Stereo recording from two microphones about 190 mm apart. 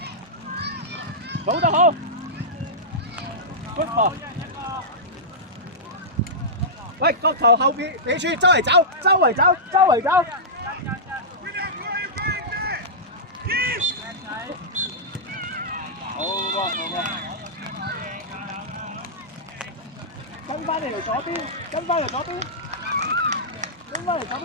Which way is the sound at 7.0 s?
55° right (ahead or behind).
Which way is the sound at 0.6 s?
60° right (ahead or behind).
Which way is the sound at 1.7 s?
40° right (ahead or behind).